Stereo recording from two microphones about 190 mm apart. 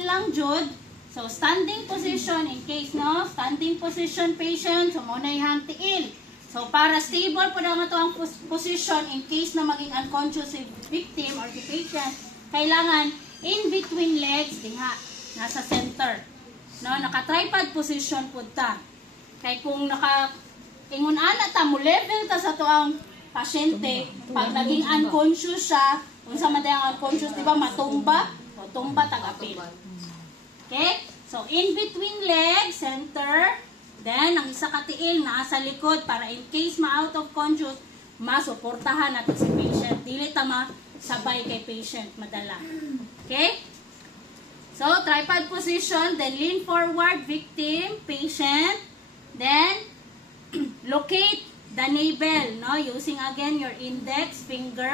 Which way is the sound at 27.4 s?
15° right (ahead or behind).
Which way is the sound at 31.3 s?
15° right (ahead or behind).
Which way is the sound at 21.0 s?
10° right (ahead or behind).